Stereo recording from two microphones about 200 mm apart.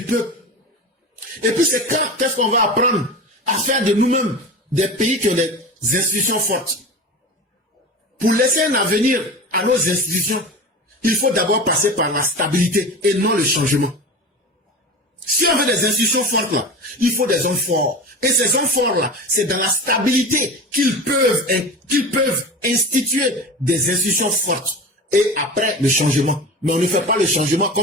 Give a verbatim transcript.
peuple. Et puis c'est quand qu'est-ce qu'on va apprendre à faire de nous-mêmes des pays qui ont des institutions fortes. Pour laisser un avenir à nos institutions, il faut d'abord passer par la stabilité et non le changement. Si on veut des institutions fortes là, il faut des hommes forts. Et ces hommes forts là, c'est dans la stabilité qu'ils peuvent, qu'ils peuvent instituer des institutions fortes. Et après le changement. Mais on ne fait pas le changement comme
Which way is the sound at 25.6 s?
40° right (ahead or behind).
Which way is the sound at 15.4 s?
45° right (ahead or behind).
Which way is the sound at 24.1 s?
40° right (ahead or behind).